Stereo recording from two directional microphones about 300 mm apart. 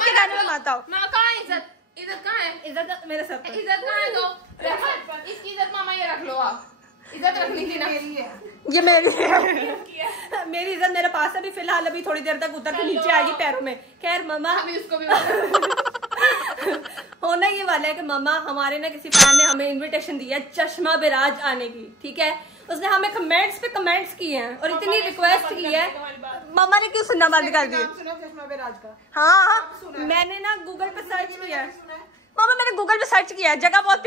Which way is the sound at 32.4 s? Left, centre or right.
Centre.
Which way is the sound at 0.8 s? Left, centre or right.
Left.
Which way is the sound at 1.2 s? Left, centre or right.
Right.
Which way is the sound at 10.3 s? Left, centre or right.
Centre.